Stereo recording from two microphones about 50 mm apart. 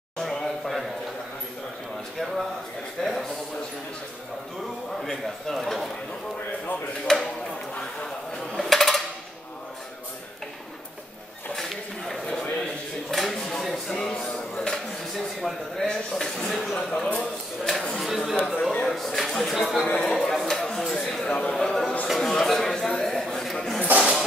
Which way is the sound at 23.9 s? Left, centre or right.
Right.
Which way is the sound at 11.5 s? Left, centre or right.
Centre.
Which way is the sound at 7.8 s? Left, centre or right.
Centre.